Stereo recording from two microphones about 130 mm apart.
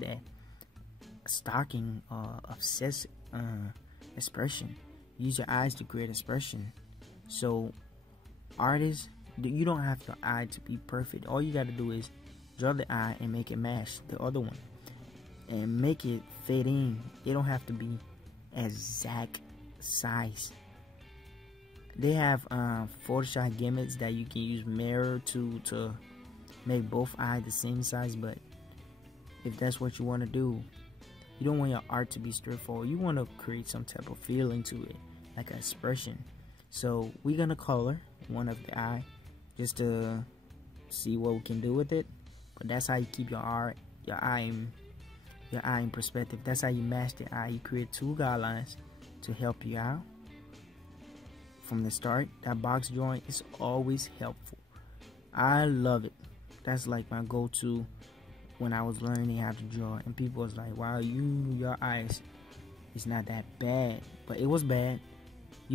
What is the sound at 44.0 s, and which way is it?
Speech, 35° left (ahead or behind).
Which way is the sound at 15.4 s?
35° left (ahead or behind).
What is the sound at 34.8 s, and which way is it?
Music, 40° left (ahead or behind).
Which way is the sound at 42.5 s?
35° left (ahead or behind).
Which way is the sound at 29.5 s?
40° left (ahead or behind).